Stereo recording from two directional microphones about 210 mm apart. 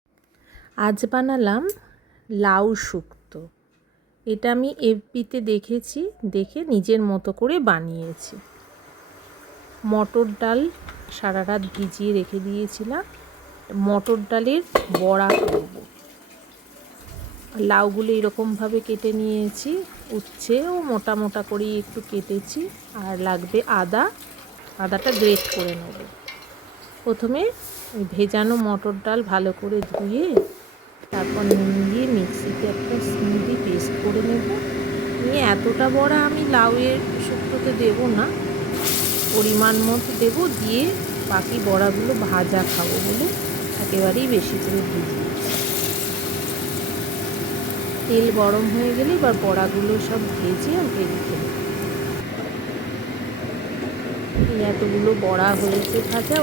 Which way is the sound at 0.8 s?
25° right (ahead or behind).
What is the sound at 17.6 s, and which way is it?
Speech, 30° right (ahead or behind).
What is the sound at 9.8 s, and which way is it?
Speech, 25° right (ahead or behind).